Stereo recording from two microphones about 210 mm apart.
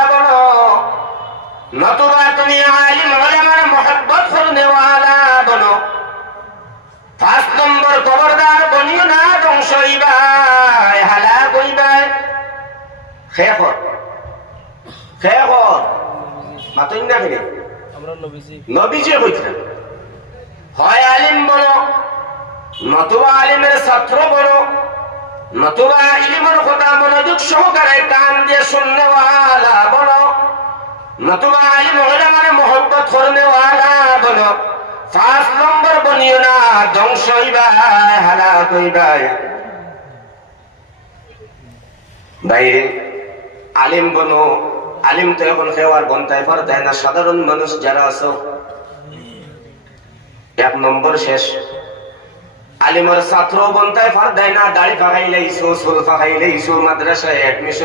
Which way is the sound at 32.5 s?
45° left (ahead or behind).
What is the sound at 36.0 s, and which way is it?
Speech, 45° left (ahead or behind).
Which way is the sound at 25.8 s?
45° left (ahead or behind).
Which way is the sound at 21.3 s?
45° left (ahead or behind).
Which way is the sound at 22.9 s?
45° left (ahead or behind).